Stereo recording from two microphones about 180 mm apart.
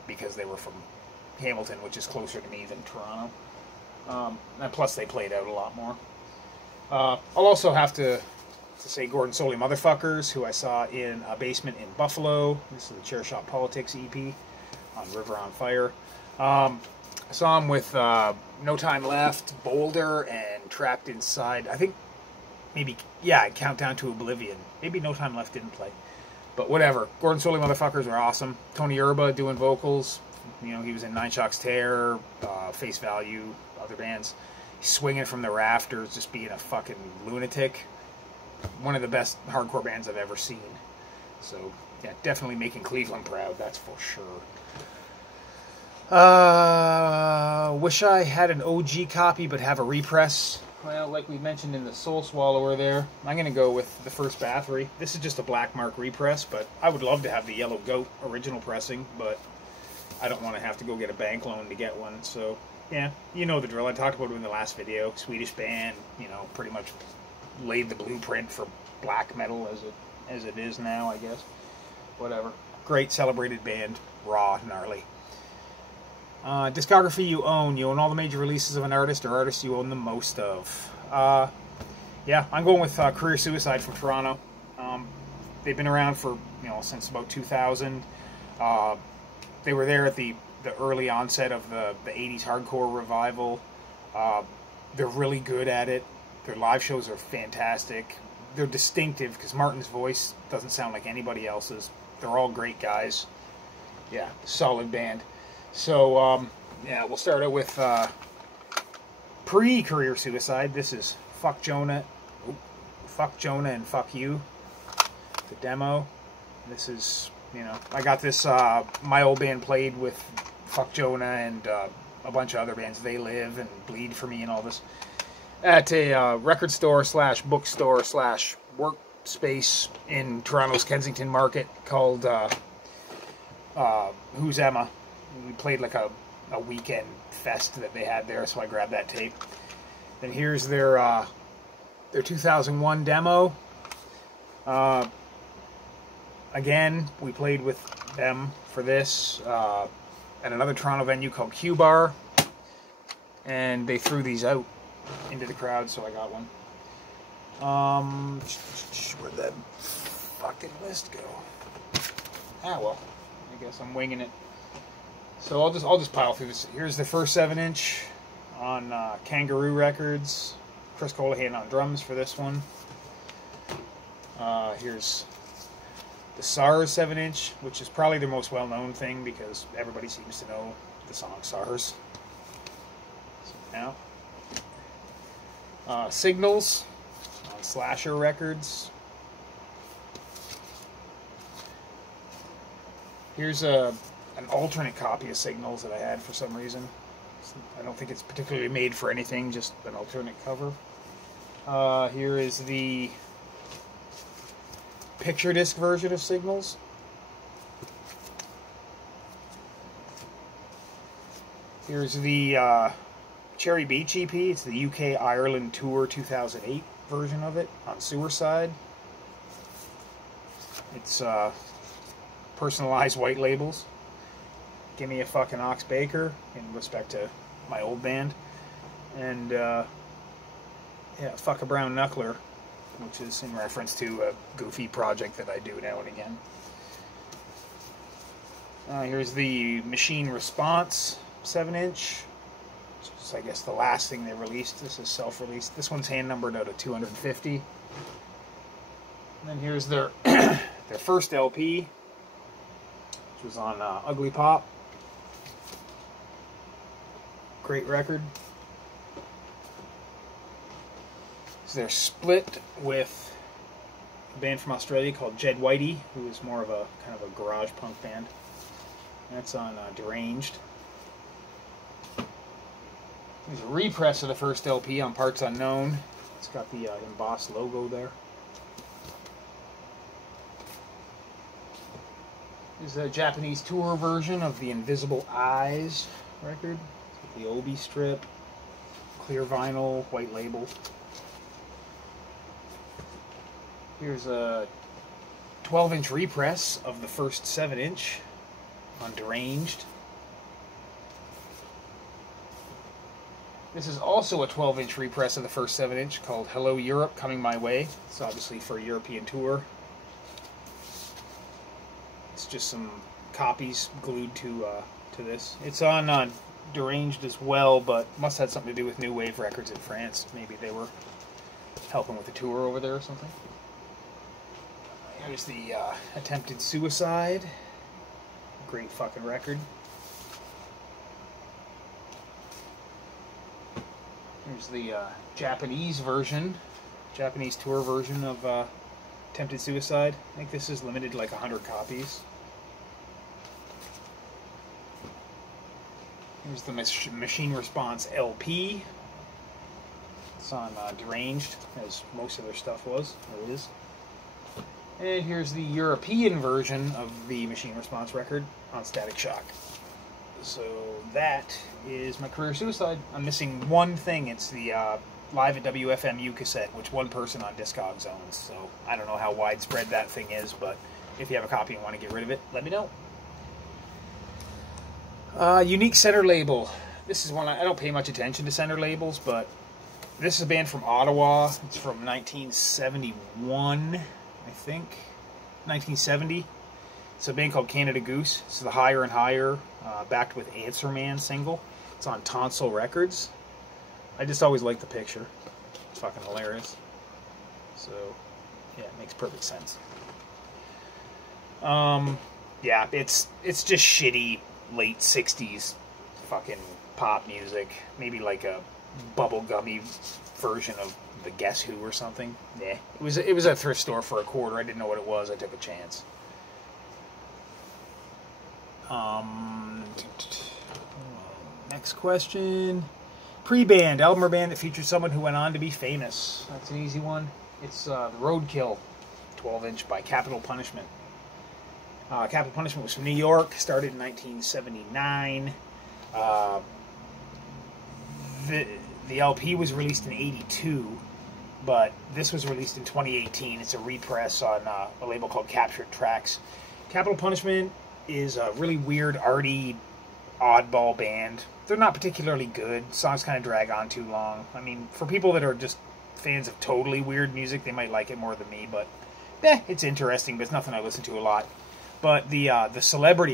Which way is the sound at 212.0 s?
5° right (ahead or behind).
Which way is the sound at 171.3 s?
5° left (ahead or behind).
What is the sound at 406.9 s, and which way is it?
Speech, 5° right (ahead or behind).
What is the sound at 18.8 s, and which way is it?
Speech, 5° right (ahead or behind).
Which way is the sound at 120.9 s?
5° right (ahead or behind).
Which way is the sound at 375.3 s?
20° right (ahead or behind).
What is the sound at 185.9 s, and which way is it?
Speech, 5° right (ahead or behind).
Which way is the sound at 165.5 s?
5° left (ahead or behind).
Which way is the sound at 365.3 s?
5° right (ahead or behind).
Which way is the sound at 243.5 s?
Centre (ahead or behind).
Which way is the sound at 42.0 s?
10° right (ahead or behind).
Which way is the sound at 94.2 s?
10° right (ahead or behind).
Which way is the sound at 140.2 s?
10° right (ahead or behind).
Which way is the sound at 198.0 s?
5° right (ahead or behind).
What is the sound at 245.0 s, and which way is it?
Speech, 15° left (ahead or behind).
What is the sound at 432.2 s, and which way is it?
Speech, 5° left (ahead or behind).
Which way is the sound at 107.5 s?
Centre (ahead or behind).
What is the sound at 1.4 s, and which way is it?
Speech, 10° right (ahead or behind).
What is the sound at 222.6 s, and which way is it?
Speech, 5° right (ahead or behind).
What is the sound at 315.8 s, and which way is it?
Speech, centre (ahead or behind).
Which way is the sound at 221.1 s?
10° right (ahead or behind).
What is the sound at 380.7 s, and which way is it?
Speech, 5° left (ahead or behind).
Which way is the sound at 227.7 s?
5° right (ahead or behind).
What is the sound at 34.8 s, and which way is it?
Speech, 10° right (ahead or behind).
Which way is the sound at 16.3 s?
5° right (ahead or behind).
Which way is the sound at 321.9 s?
10° right (ahead or behind).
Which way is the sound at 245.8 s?
5° right (ahead or behind).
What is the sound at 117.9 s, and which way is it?
Speech, 10° right (ahead or behind).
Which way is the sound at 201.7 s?
10° left (ahead or behind).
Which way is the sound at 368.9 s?
15° right (ahead or behind).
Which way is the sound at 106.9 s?
15° left (ahead or behind).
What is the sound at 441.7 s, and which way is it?
Speech, 10° right (ahead or behind).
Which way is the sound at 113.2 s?
5° right (ahead or behind).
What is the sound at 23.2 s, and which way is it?
Speech, 10° right (ahead or behind).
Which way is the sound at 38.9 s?
10° right (ahead or behind).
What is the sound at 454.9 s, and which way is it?
Speech, 10° right (ahead or behind).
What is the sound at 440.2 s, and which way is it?
Air conditioning, 10° right (ahead or behind).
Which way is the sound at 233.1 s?
15° right (ahead or behind).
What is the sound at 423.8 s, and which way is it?
Speech, 25° right (ahead or behind).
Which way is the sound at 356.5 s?
10° right (ahead or behind).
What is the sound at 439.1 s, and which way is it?
Speech, 10° right (ahead or behind).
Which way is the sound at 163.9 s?
Centre (ahead or behind).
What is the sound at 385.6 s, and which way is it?
Speech, 15° right (ahead or behind).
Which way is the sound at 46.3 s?
20° right (ahead or behind).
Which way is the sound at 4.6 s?
5° left (ahead or behind).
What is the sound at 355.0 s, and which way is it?
Speech, 10° left (ahead or behind).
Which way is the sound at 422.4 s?
40° right (ahead or behind).